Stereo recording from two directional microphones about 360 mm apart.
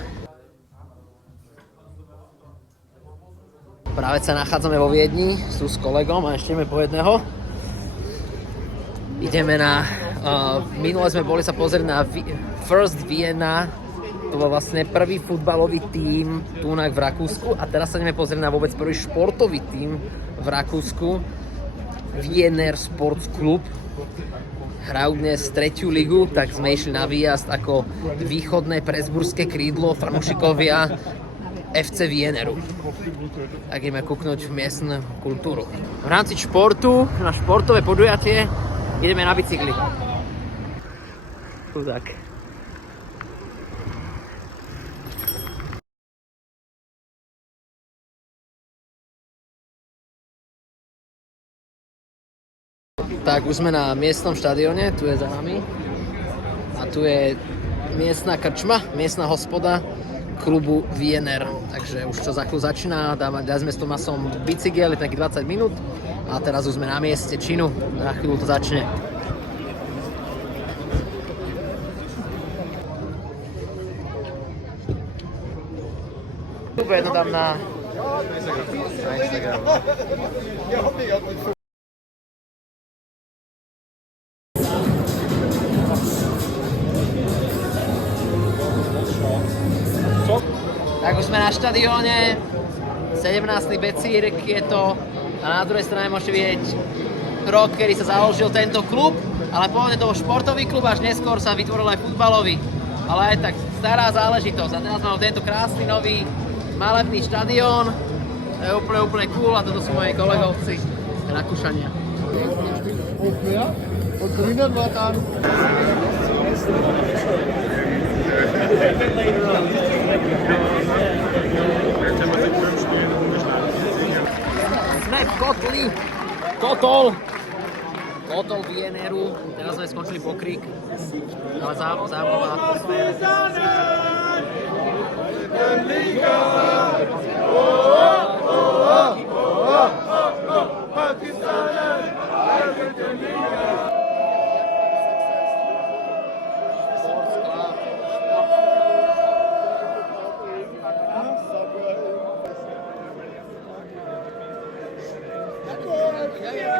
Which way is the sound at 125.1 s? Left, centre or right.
Centre.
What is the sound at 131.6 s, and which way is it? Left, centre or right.
Speech, centre.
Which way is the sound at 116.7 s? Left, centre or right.
Centre.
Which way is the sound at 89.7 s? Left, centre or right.
Centre.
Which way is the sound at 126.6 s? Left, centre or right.
Centre.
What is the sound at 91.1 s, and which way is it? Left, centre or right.
Speech, centre.